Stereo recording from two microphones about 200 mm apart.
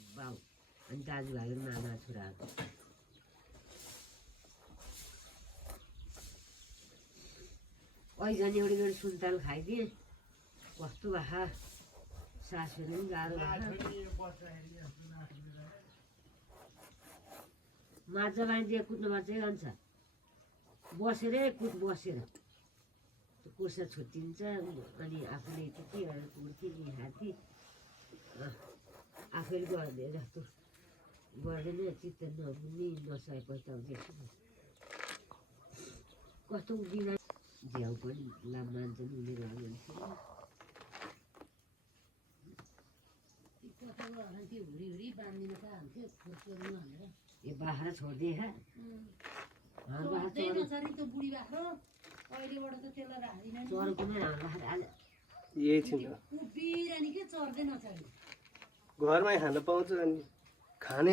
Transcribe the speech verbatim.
बाउ अनि दाजुभाइ मामा छोराको अहिले झन् एउटी एउटी सुन्तल खाइदिएँ कस्तो भा सासुहरू पनि गाह्रो माछा बाँधिदिए कुद्नुपर्छ भन्छ बसेरै कुद बसेर त्यो कोर्सा छुट्टिन्छ अनि आफूले त्यति कुर्ती हाती आफैले गर्ने जस्तो गर्दैन चित्त नबुझ्ने नसकेपछि आउँदैछु कस्तो बिना झ्याउ पनि लाम मान्छन् उनीहरू मान्छे ए बाख्रा छोडिदिए घरमै खान पाउँछ अनि खाने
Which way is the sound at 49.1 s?
5° right (ahead or behind).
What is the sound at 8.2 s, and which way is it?
Speech, 30° right (ahead or behind).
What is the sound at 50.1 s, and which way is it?
Speech, 45° right (ahead or behind).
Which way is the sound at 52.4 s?
45° right (ahead or behind).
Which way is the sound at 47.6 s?
35° right (ahead or behind).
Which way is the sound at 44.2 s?
45° right (ahead or behind).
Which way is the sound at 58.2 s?
10° right (ahead or behind).